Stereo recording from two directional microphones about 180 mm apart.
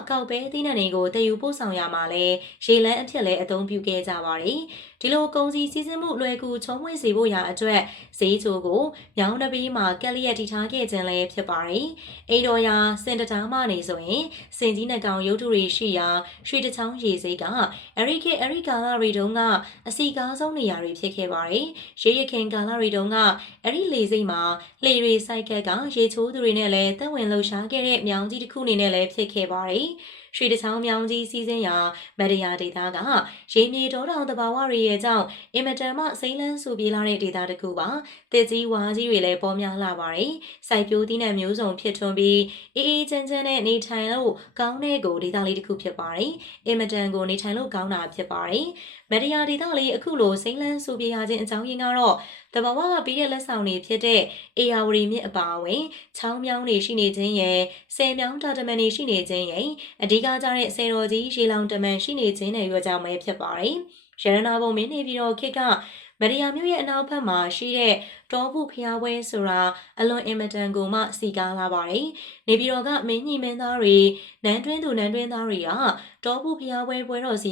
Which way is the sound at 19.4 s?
15° left (ahead or behind).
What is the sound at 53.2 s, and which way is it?
Speech, 20° left (ahead or behind).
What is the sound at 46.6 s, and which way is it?
Speech, 15° left (ahead or behind).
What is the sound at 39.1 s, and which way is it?
Speech, 15° left (ahead or behind).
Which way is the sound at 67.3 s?
20° left (ahead or behind).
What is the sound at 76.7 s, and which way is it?
Speech, 20° left (ahead or behind).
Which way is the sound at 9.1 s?
15° left (ahead or behind).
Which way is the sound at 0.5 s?
20° left (ahead or behind).